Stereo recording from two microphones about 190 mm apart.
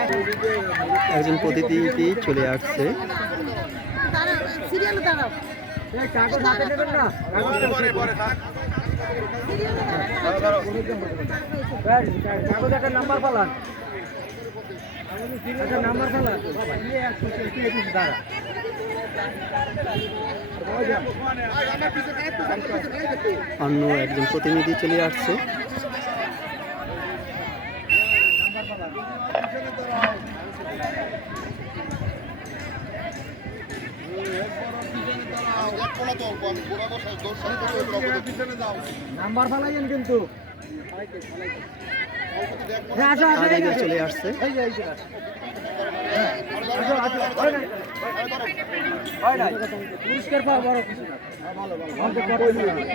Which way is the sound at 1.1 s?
5° right (ahead or behind).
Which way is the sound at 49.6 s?
55° right (ahead or behind).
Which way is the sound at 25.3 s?
45° right (ahead or behind).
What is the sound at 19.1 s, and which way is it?
Speech, 55° right (ahead or behind).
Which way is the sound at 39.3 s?
55° right (ahead or behind).